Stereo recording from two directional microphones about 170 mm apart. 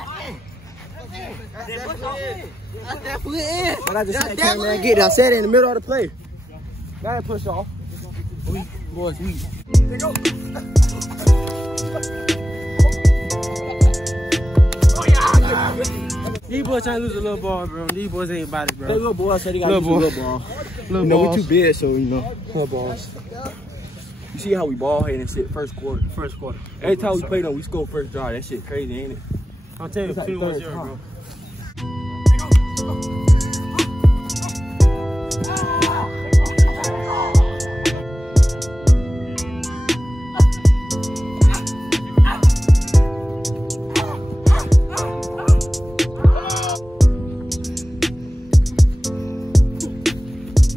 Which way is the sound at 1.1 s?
Centre (ahead or behind).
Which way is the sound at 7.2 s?
30° right (ahead or behind).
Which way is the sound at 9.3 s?
Centre (ahead or behind).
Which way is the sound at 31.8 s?
Centre (ahead or behind).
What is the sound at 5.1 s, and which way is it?
Speech, 15° right (ahead or behind).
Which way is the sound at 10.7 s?
Centre (ahead or behind).